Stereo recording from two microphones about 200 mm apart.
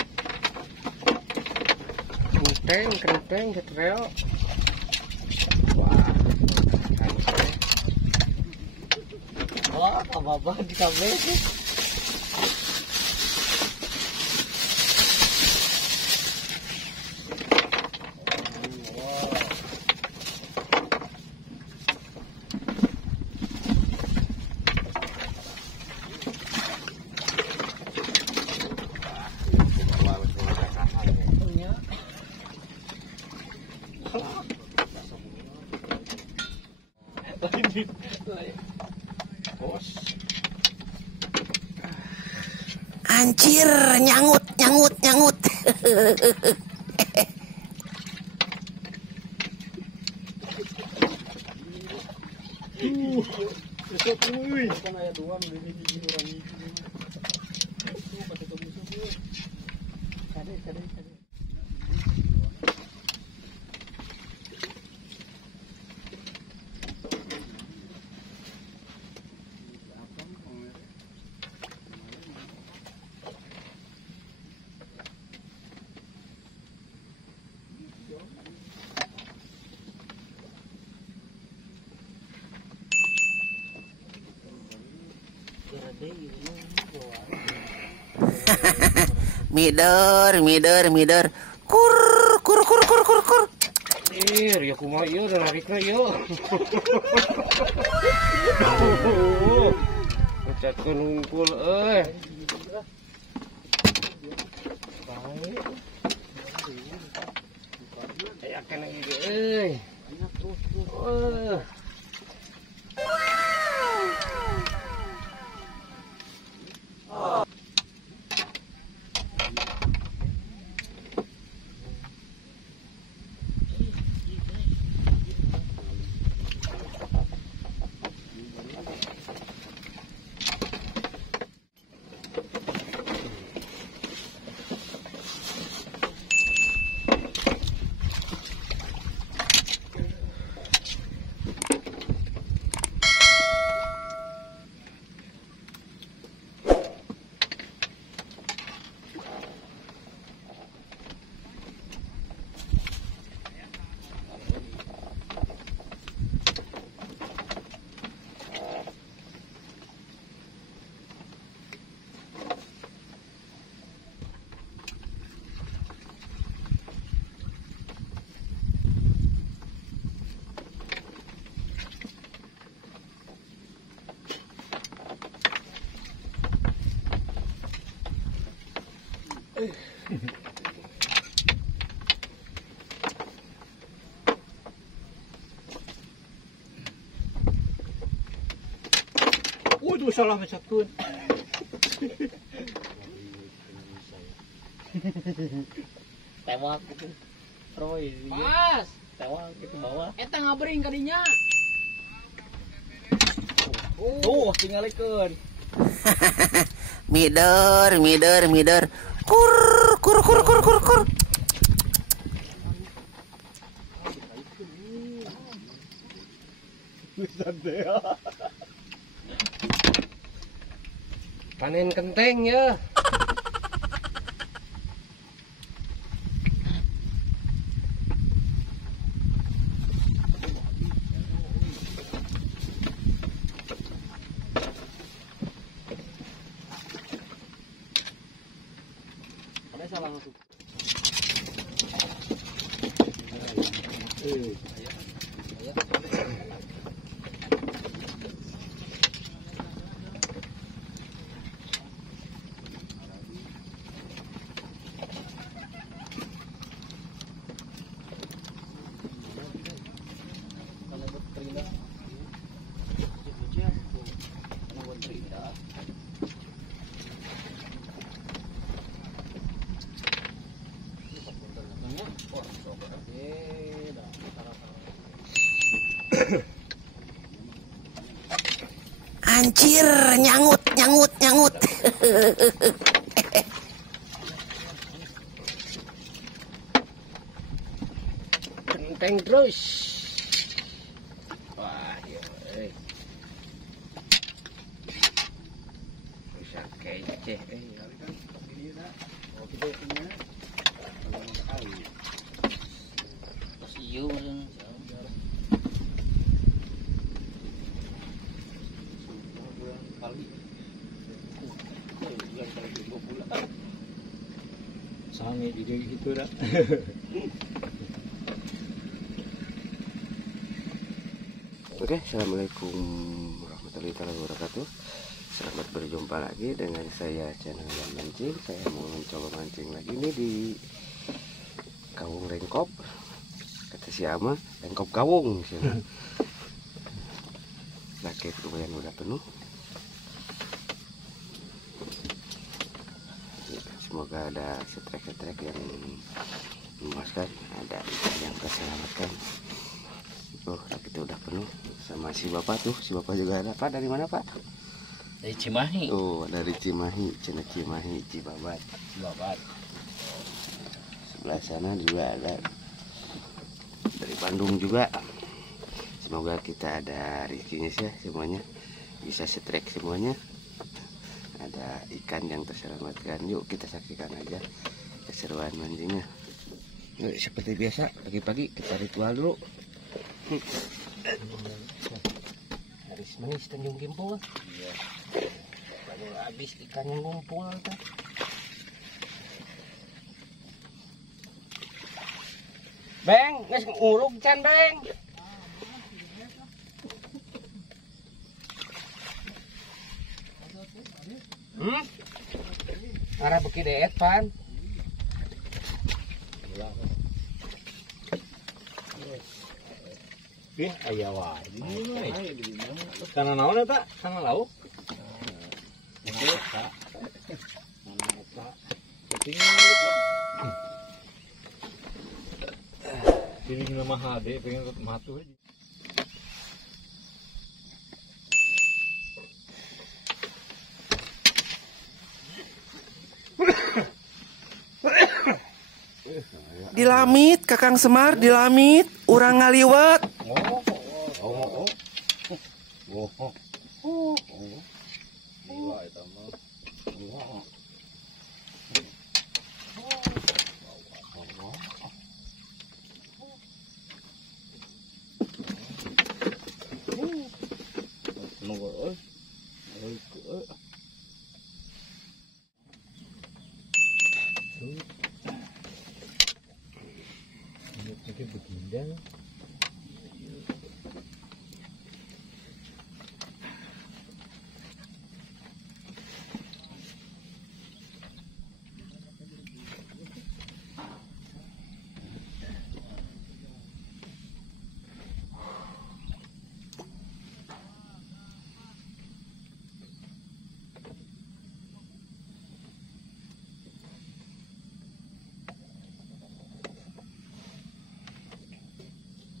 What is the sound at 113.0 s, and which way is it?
Cat, centre (ahead or behind).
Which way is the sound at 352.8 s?
20° left (ahead or behind).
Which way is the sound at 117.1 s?
Centre (ahead or behind).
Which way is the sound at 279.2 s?
50° right (ahead or behind).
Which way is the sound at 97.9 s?
Centre (ahead or behind).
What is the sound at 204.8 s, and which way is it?
Speech, 30° right (ahead or behind).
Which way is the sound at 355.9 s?
25° left (ahead or behind).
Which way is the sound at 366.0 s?
15° left (ahead or behind).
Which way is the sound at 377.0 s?
60° right (ahead or behind).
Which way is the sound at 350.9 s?
10° left (ahead or behind).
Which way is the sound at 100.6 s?
40° right (ahead or behind).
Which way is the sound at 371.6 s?
10° left (ahead or behind).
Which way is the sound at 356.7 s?
20° left (ahead or behind).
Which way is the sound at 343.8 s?
10° left (ahead or behind).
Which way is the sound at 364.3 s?
10° left (ahead or behind).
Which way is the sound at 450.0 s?
15° right (ahead or behind).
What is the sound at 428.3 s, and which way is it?
Music, centre (ahead or behind).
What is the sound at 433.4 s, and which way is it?
Cough, 50° right (ahead or behind).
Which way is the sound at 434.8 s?
55° right (ahead or behind).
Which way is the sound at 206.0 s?
50° right (ahead or behind).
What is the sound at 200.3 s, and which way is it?
A woman's voice, 55° right (ahead or behind).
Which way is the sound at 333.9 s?
10° left (ahead or behind).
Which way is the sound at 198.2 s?
45° right (ahead or behind).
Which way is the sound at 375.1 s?
10° left (ahead or behind).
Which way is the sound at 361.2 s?
25° left (ahead or behind).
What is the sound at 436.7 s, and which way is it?
Speech, 45° right (ahead or behind).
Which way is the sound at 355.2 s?
Centre (ahead or behind).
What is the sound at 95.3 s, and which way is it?
Speech, 40° right (ahead or behind).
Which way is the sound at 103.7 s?
15° right (ahead or behind).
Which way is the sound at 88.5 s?
50° right (ahead or behind).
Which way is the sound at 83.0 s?
Centre (ahead or behind).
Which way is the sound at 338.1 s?
10° left (ahead or behind).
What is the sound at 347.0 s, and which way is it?
Speech, 10° left (ahead or behind).